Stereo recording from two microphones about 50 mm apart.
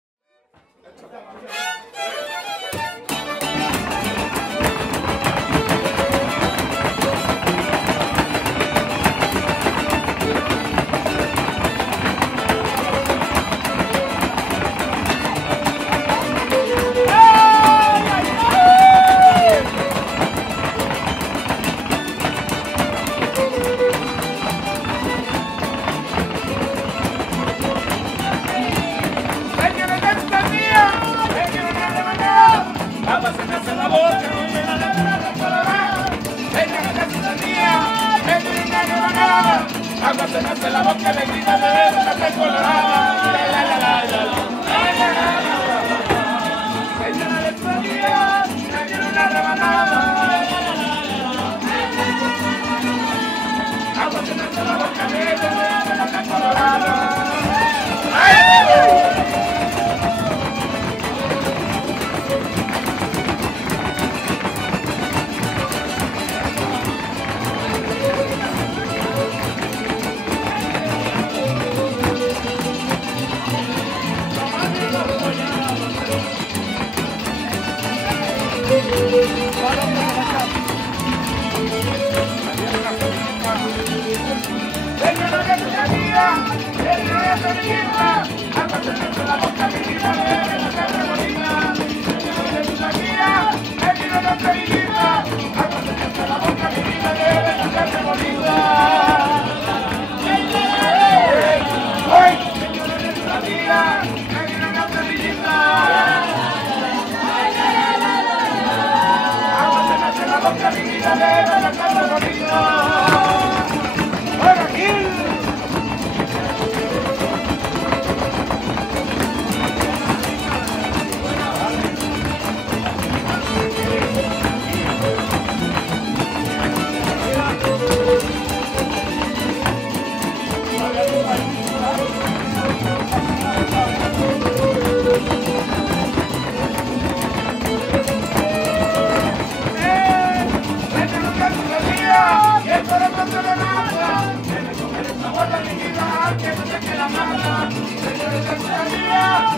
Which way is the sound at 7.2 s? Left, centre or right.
Right.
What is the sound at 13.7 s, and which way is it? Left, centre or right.
Music, right.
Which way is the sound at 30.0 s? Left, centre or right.
Left.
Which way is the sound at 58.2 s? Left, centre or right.
Centre.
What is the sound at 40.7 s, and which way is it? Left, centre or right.
Music, centre.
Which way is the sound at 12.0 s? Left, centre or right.
Right.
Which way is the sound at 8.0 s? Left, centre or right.
Right.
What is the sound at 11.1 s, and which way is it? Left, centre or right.
Music, centre.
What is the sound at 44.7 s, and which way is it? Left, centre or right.
Music, centre.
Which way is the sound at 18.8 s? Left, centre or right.
Centre.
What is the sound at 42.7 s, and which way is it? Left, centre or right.
Music, centre.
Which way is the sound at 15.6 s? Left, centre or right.
Right.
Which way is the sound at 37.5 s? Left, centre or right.
Centre.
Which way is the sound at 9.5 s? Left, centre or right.
Right.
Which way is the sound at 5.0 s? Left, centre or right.
Right.